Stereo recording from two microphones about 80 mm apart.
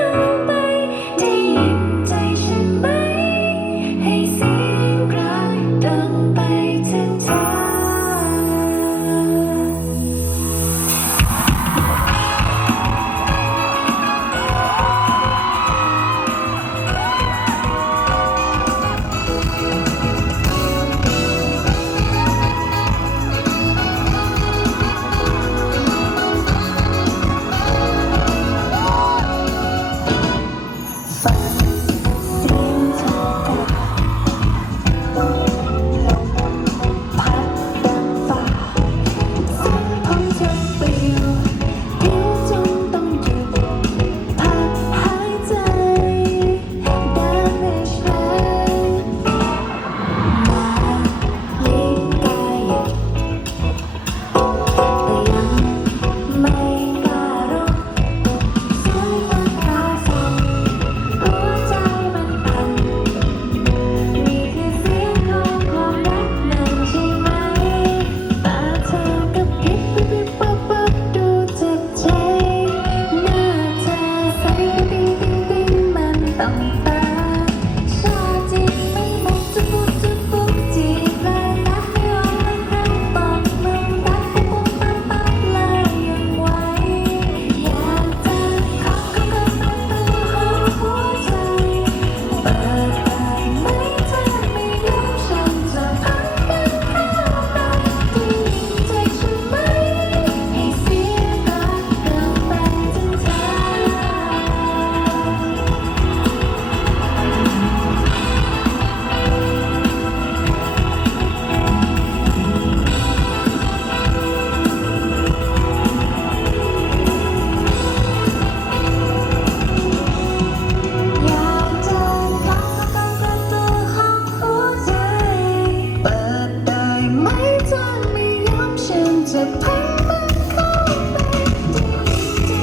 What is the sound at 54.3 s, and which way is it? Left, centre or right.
Music, centre.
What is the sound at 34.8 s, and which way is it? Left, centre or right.
Music, left.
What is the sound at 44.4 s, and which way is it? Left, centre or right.
Music, left.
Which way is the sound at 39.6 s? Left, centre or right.
Left.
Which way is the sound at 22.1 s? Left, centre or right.
Left.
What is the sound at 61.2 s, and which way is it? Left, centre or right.
Music, centre.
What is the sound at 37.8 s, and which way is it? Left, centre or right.
Music, left.